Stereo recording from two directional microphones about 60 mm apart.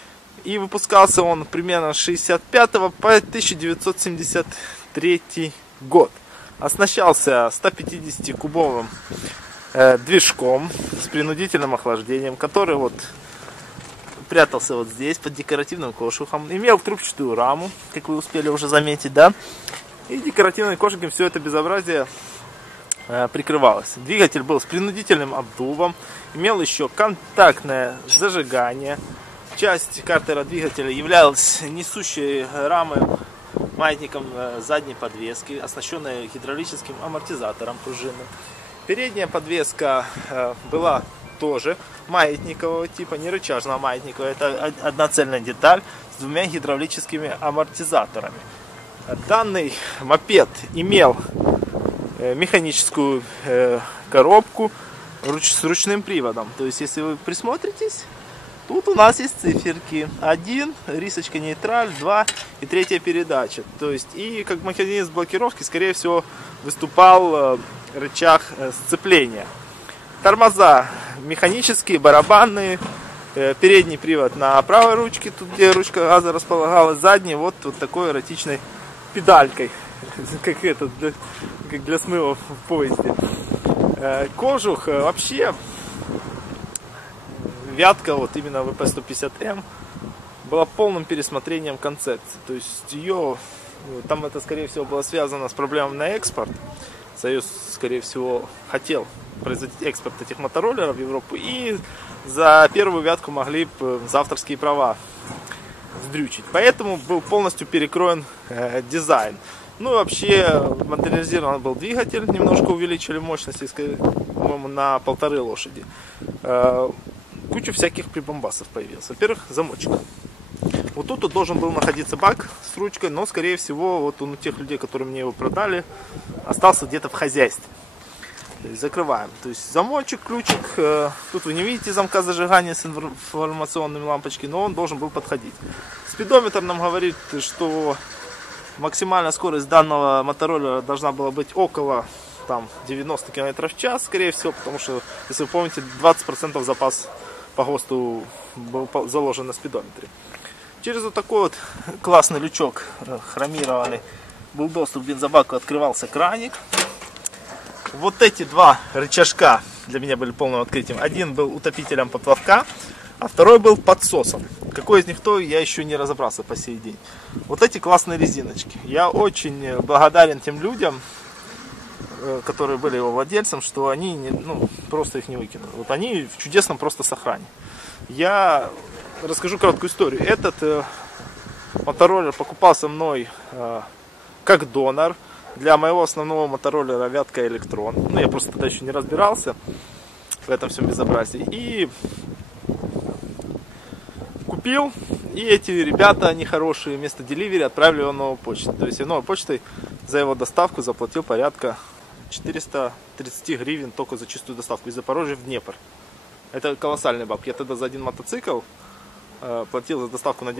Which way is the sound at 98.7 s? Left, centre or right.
Centre.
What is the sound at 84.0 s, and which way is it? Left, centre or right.
Speech, right.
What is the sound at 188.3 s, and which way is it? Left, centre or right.
Speech, right.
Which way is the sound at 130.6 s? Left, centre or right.
Right.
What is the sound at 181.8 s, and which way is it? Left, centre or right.
A man's voice, centre.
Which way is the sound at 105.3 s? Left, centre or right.
Right.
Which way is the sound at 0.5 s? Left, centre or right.
Centre.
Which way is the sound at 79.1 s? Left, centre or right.
Right.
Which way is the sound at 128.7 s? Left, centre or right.
Centre.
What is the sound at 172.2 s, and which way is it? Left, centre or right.
Speech, right.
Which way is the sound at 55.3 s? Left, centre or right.
Centre.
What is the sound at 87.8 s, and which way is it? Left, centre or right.
Speech, centre.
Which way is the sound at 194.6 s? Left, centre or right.
Right.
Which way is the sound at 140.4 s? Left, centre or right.
Centre.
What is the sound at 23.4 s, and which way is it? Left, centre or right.
Speech, right.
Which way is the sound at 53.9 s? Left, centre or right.
Right.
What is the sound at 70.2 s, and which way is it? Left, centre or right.
Speech, centre.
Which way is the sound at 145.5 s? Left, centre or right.
Centre.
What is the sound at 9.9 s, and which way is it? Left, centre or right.
Speech, right.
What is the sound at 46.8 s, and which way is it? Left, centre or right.
Speech, centre.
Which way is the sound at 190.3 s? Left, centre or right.
Centre.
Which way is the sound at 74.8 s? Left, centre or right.
Right.